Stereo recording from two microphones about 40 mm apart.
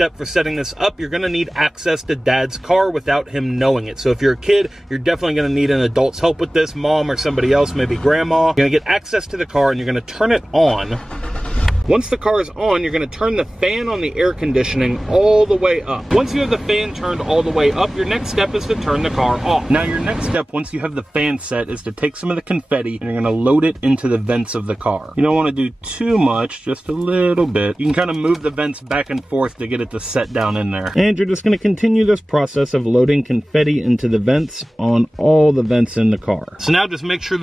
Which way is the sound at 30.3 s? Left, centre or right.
Centre.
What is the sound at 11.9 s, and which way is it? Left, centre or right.
Speech, right.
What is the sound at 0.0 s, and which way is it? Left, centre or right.
Speech, centre.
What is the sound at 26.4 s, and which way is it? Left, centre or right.
Speech, right.